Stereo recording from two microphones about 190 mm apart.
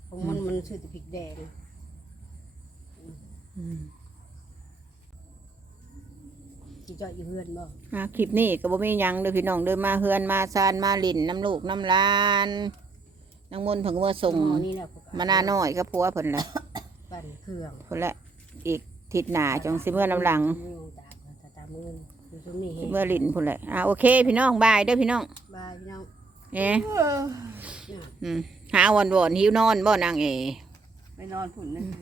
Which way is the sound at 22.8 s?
10° right (ahead or behind).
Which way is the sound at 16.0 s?
15° right (ahead or behind).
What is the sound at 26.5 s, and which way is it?
Speech, 10° right (ahead or behind).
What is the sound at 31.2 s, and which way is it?
Speech, 15° right (ahead or behind).